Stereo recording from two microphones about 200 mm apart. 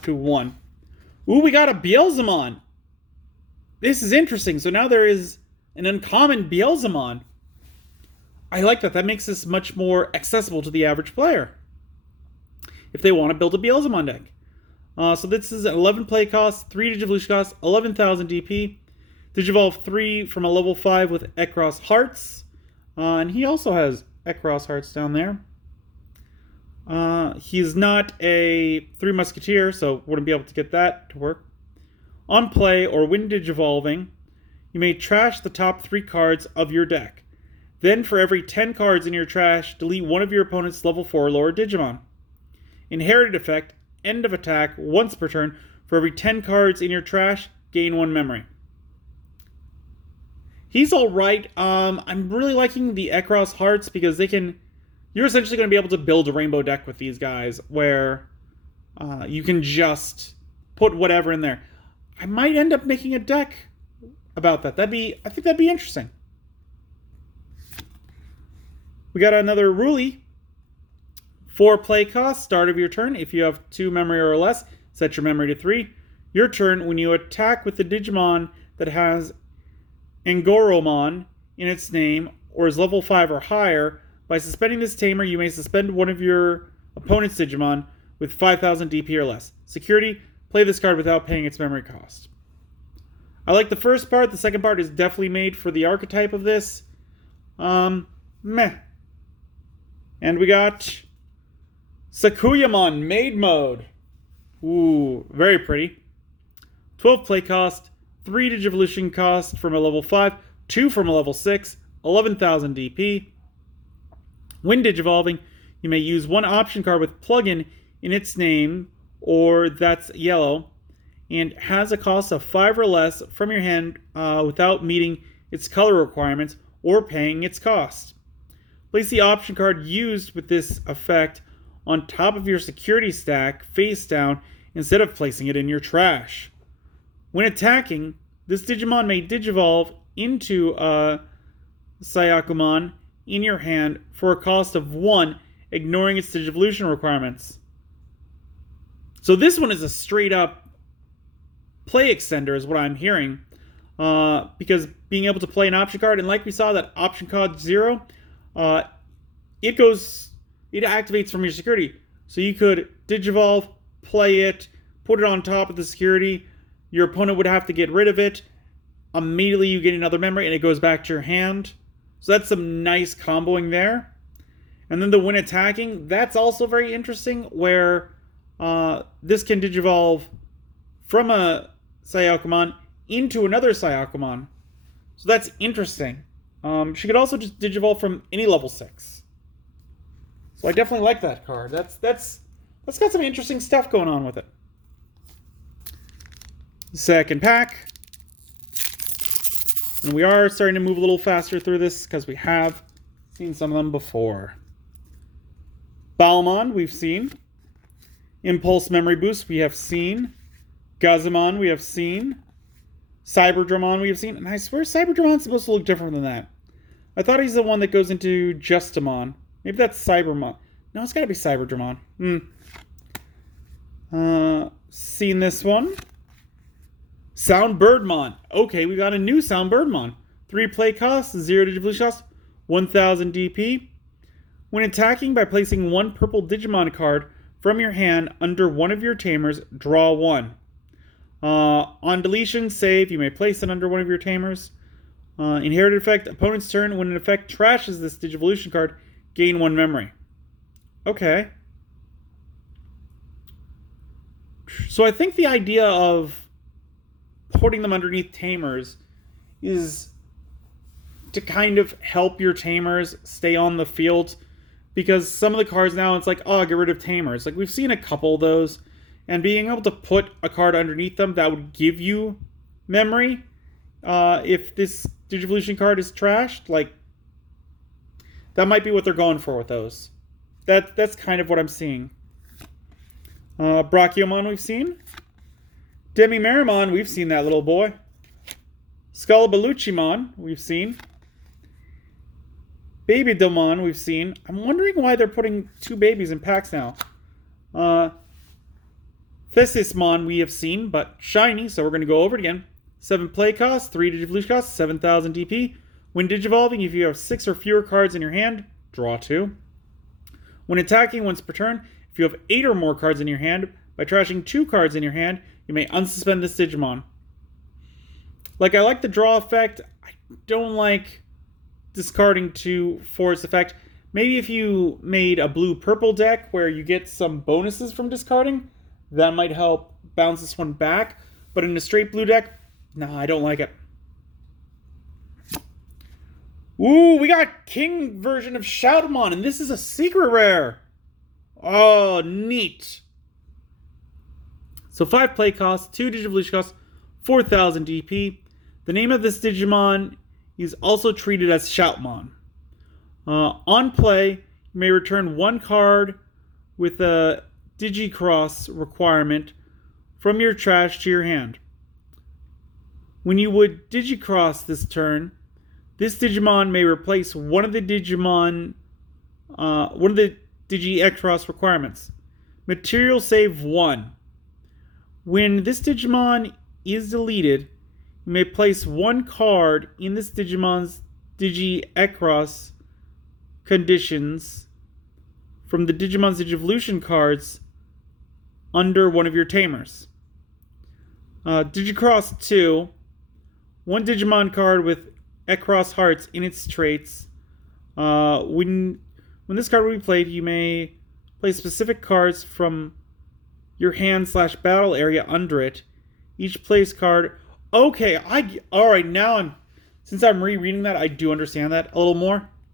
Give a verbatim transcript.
to one. Ooh, we got a Beelzemon. This is interesting. So now there is an uncommon Beelzemon. I like that. That makes this much more accessible to the average player if they want to build a Beelzemon deck. Uh, so this is an eleven play cost, three Digivolution cost, eleven thousand D P. Digivolve three from a level five with Ekros Hearts. Uh, and he also has Ekros Hearts down there. Uh, he's not a Three Musketeer, so wouldn't be able to get that to work. On play or when Digivolving, you may trash the top three cards of your deck. Then for every ten cards in your trash, delete one of your opponent's level four or lower Digimon. Inherited effect, end of attack, once per turn. For every ten cards in your trash, gain one memory. He's alright. Um, I'm really liking the Ekros Hearts because they can... You're essentially going to be able to build a rainbow deck with these guys where uh, you can just put whatever in there. I might end up making a deck about that. That'd be, I think that'd be interesting. We got another Ruli. Four play cost, start of your turn. If you have two memory or less, set your memory to three. Your turn, when you attack with the Digimon that has Angoromon in its name or is level five or higher, by suspending this tamer, you may suspend one of your opponent's Digimon with five thousand D P or less. Security, play this card without paying its memory cost. I like the first part. The second part is definitely made for the archetype of this. Um, meh. And we got Sakuyamon Maid Mode. Ooh, very pretty. twelve play cost, three Digivolution cost from a level five, two from a level six, eleven thousand D P. When Digivolving, you may use one option card with plugin in its name, or that's yellow, and has a cost of five or less from your hand uh, without meeting its color requirements or paying its cost. Place the option card used with this effect on top of your security stack face down instead of placing it in your trash. When attacking, this Digimon may Digivolve into a Sayakumon in your hand for a cost of one, ignoring its Digivolution requirements. So this one is a straight up play extender is what I'm hearing. Uh, because being able to play an option card, and like we saw that option card zero, uh, it goes, it activates from your security. So you could Digivolve, play it, put it on top of the security. Your opponent would have to get rid of it. Immediately you get another memory and it goes back to your hand. So that's some nice comboing there. And then the when attacking, that's also very interesting where uh, this can Digivolve from a Sayakumon into another Sayakumon. So that's interesting. Um, she could also just Digivolve from any level six. So I definitely like that card. That's that's that's got some interesting stuff going on with it. Second pack. And we are starting to move a little faster through this because we have seen some of them before. Balmond we've seen. Impulse Memory Boost, we have seen. Guzamon, we have seen. Cyberdramon, we have seen. And I swear Cyberdramon's supposed to look different than that. I thought he's the one that goes into Justamon. Maybe that's Cybermon. No, it's got to be Cyberdramon. Hmm. Uh, seen this one. Soundbirdmon. Okay, we got a new Soundbirdmon. Three play cost, zero Digivolution cost, one thousand D P. When attacking by placing one purple Digimon card from your hand under one of your tamers, draw one. Uh, on deletion, save, you may place it under one of your tamers. Uh, inherited effect, opponent's turn. When an effect trashes this Digivolution card, gain one memory. Okay. So I think the idea of putting them underneath tamers is to kind of help your tamers stay on the field. Because some of the cards now, it's like, oh, get rid of tamers. Like, we've seen a couple of those. And being able to put a card underneath them that would give you memory uh, if this Digivolution card is trashed, like, that might be what they're going for with those. That, that's kind of what I'm seeing. Uh, Brachiomon we've seen. Demimeramon, we've seen that little boy. Skullabaluchimon, we've seen. Babydomon, we've seen. I'm wondering why they're putting two babies in packs now. Uh, Thesismon, we have seen, but shiny, so we're going to go over it again. seven play cost, three Digivolution cost, seven thousand D P. When Digivolving, if you have six or fewer cards in your hand, draw two. When attacking once per turn, if you have eight or more cards in your hand, by trashing two cards in your hand, you may unsuspend this Digimon. Like, I like the draw effect. I don't like discarding to force effect. Maybe if you made a blue-purple deck where you get some bonuses from discarding, that might help bounce this one back. But in a straight blue deck, no, I don't like it. Ooh, we got King version of Shoutamon, and this is a secret rare. Oh, neat. So five play cost, two Digivolution cost, four thousand D P. The name of this Digimon is also treated as Shoutmon. Uh, on play, you may return one card with a Digicross requirement from your trash to your hand. When you would Digicross this turn, this Digimon may replace one of the Digimon, uh, one of the Digi-Cross requirements. Material save one. When this Digimon is deleted, you may place one card in this Digimon's Digi-Cross conditions from the Digimon's Digivolution cards under one of your tamers. Uh, Digicross two. One Digimon card with Ekros Hearts in its traits. Uh, when when this card will be played, you may play specific cards from your hand slash battle area under it. Each place card. Okay, I all right now. I'm since I'm rereading that, I do understand that a little more.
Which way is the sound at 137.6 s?
35° left (ahead or behind).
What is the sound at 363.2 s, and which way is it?
Speech, 35° left (ahead or behind).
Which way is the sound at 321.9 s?
35° left (ahead or behind).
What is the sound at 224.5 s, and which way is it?
Speech, 35° left (ahead or behind).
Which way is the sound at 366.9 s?
35° left (ahead or behind).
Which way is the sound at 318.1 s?
30° left (ahead or behind).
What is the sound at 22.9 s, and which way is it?
Speech, 30° left (ahead or behind).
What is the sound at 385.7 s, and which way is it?
Speech, 40° left (ahead or behind).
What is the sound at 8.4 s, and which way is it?
Speech, 30° left (ahead or behind).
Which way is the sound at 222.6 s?
5° left (ahead or behind).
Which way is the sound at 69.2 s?
40° left (ahead or behind).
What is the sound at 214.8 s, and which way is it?
Speech, 60° left (ahead or behind).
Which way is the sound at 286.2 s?
40° left (ahead or behind).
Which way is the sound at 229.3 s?
35° left (ahead or behind).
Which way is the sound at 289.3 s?
35° left (ahead or behind).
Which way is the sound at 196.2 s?
10° left (ahead or behind).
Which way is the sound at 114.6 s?
35° left (ahead or behind).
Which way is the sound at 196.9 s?
35° left (ahead or behind).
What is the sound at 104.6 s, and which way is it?
Speech, 25° left (ahead or behind).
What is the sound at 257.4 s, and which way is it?
Speech, 35° left (ahead or behind).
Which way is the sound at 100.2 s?
35° left (ahead or behind).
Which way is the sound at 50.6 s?
30° left (ahead or behind).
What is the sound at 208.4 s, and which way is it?
Speech, 35° left (ahead or behind).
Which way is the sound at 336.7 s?
40° left (ahead or behind).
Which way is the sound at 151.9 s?
30° left (ahead or behind).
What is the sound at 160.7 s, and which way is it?
A man's voice, 30° left (ahead or behind).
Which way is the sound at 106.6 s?
35° left (ahead or behind).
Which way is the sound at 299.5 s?
35° left (ahead or behind).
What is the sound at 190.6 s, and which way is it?
A woman's voice, 45° left (ahead or behind).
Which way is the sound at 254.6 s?
40° left (ahead or behind).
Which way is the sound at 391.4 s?
35° left (ahead or behind).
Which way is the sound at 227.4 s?
35° left (ahead or behind).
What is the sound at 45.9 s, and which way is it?
Speech, 35° left (ahead or behind).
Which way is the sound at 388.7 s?
40° left (ahead or behind).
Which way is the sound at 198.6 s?
5° left (ahead or behind).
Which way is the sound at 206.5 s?
30° left (ahead or behind).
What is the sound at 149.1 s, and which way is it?
Speech, 35° left (ahead or behind).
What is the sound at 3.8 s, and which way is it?
Speech, 35° left (ahead or behind).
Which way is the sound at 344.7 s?
35° left (ahead or behind).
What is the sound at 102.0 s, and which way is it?
A man's voice, 35° left (ahead or behind).